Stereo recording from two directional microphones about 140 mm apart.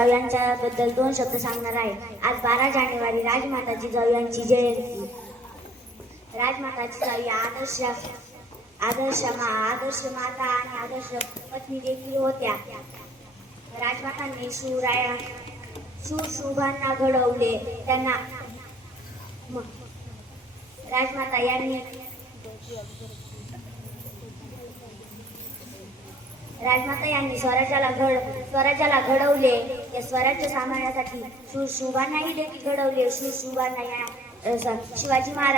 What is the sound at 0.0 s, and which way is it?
A woman's voice, 15° right (ahead or behind).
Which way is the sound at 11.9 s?
20° right (ahead or behind).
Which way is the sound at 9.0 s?
20° right (ahead or behind).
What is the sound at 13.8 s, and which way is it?
A woman's voice, 20° right (ahead or behind).